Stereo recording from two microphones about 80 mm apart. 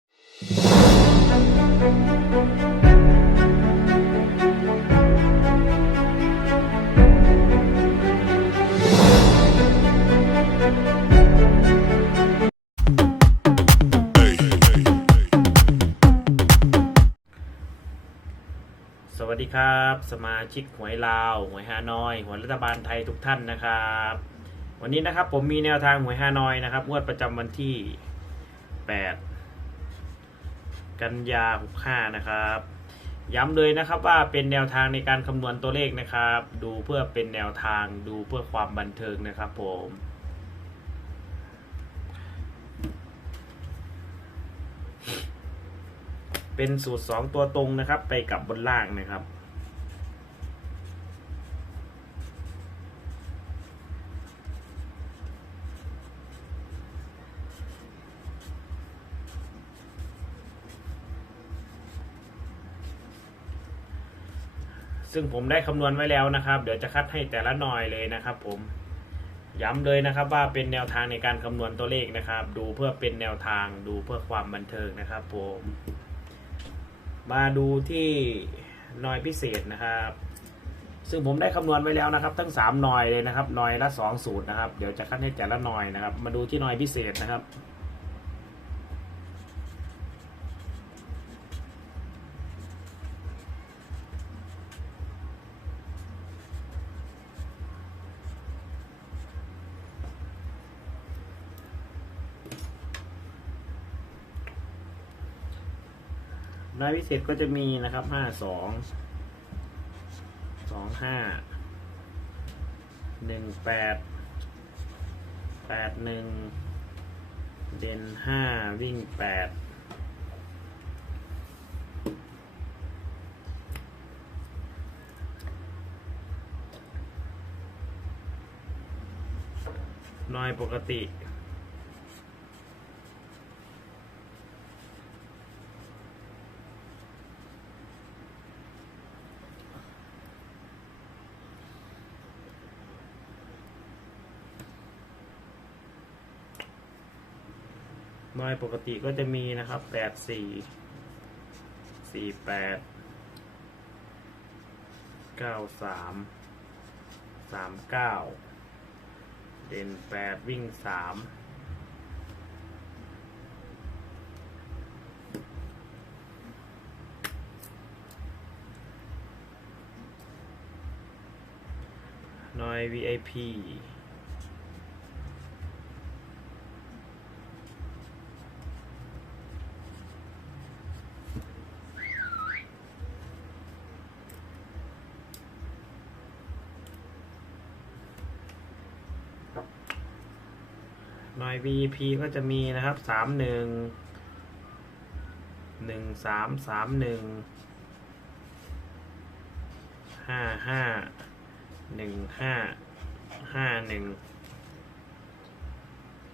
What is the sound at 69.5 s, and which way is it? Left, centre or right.
Speech, centre.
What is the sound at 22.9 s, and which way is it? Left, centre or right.
Speech, centre.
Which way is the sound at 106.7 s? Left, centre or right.
Left.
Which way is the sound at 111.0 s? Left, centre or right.
Left.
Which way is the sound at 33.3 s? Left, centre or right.
Centre.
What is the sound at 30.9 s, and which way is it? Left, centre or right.
Speech, centre.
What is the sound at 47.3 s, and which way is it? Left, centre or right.
Speech, left.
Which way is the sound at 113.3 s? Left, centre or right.
Left.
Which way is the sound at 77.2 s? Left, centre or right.
Left.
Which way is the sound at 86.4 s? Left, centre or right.
Left.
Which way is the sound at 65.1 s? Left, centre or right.
Centre.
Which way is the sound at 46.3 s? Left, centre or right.
Centre.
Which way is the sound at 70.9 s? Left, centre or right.
Centre.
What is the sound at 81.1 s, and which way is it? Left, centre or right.
Speech, left.